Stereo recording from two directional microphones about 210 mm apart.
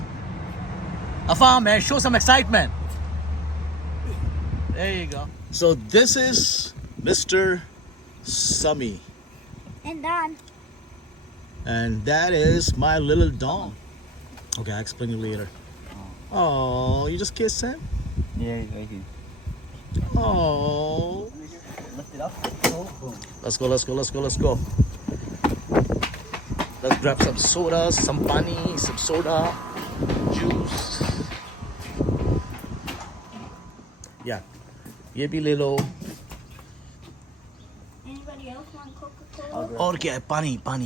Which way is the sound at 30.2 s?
Centre (ahead or behind).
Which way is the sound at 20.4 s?
70° left (ahead or behind).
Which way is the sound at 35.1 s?
10° left (ahead or behind).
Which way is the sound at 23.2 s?
5° left (ahead or behind).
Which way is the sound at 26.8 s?
10° left (ahead or behind).